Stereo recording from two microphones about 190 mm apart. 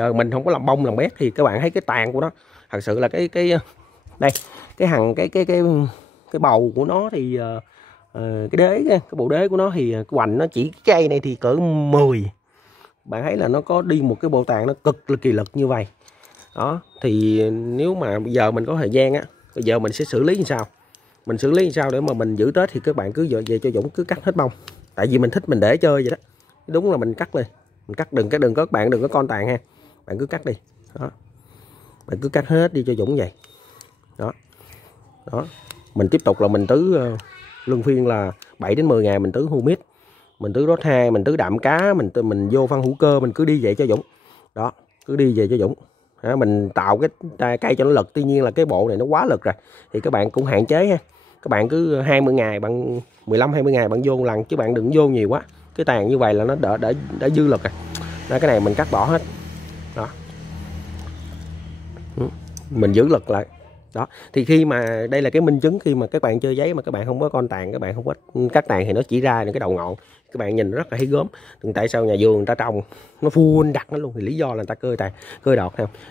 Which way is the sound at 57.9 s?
10° left (ahead or behind).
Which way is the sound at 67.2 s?
15° left (ahead or behind).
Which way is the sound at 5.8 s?
25° left (ahead or behind).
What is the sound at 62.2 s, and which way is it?
A man's voice, 5° left (ahead or behind).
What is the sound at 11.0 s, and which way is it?
Speech, 15° right (ahead or behind).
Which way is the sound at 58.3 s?
5° left (ahead or behind).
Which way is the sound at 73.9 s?
Centre (ahead or behind).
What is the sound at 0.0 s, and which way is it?
Speech, 5° left (ahead or behind).